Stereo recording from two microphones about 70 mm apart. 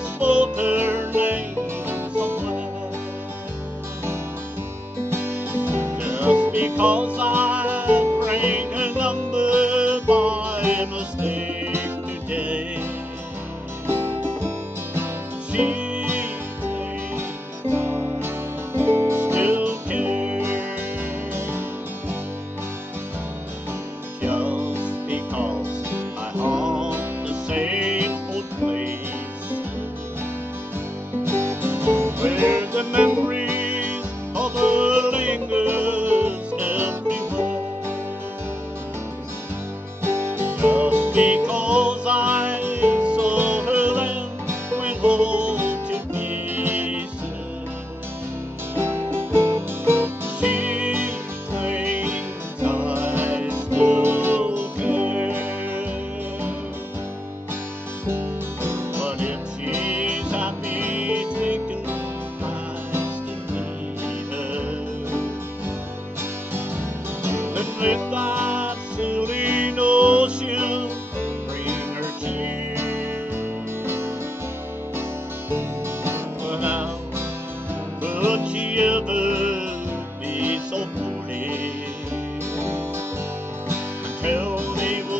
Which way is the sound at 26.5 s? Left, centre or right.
Centre.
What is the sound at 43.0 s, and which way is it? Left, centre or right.
Music, centre.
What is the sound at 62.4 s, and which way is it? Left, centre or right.
Music, right.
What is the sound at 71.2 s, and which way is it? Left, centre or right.
Music, right.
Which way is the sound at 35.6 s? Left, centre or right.
Right.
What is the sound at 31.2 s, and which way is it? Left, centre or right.
Music, right.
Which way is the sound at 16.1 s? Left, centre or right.
Right.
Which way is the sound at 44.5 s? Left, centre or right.
Right.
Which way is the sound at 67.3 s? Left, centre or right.
Right.